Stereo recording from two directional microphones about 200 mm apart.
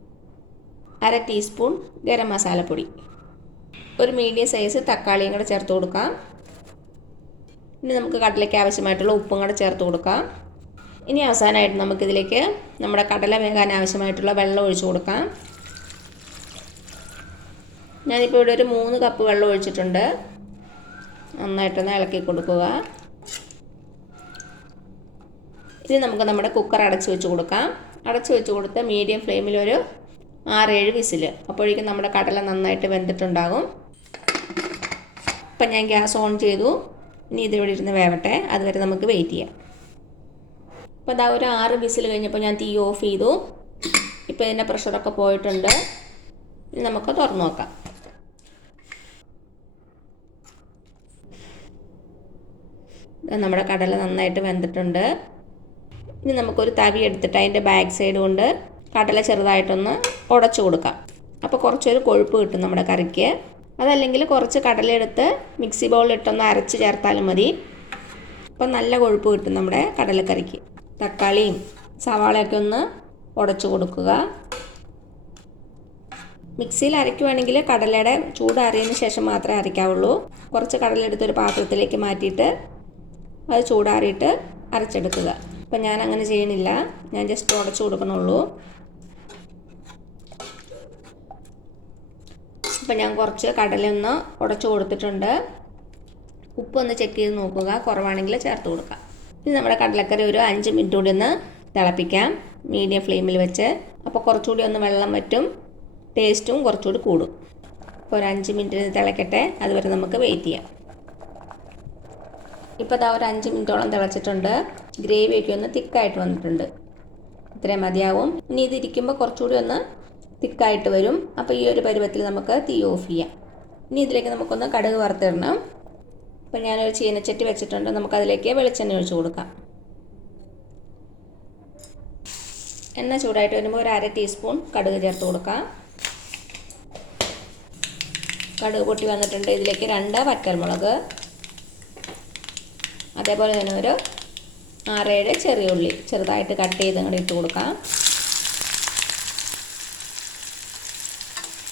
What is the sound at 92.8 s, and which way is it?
Speech, 35° left (ahead or behind).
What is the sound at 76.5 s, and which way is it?
Speech, 35° left (ahead or behind).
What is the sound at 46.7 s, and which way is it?
A woman's voice, 35° left (ahead or behind).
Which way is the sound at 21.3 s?
35° left (ahead or behind).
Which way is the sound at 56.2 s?
40° left (ahead or behind).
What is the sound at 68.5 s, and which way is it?
Speech, 35° left (ahead or behind).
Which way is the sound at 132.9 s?
40° left (ahead or behind).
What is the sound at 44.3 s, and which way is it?
Speech, 30° left (ahead or behind).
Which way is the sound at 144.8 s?
30° left (ahead or behind).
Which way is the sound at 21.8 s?
40° left (ahead or behind).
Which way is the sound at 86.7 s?
35° left (ahead or behind).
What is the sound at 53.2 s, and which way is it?
A woman's voice, 40° left (ahead or behind).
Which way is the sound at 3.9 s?
35° left (ahead or behind).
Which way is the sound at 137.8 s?
10° right (ahead or behind).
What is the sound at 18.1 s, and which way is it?
A woman's voice, 40° left (ahead or behind).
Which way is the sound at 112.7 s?
25° left (ahead or behind).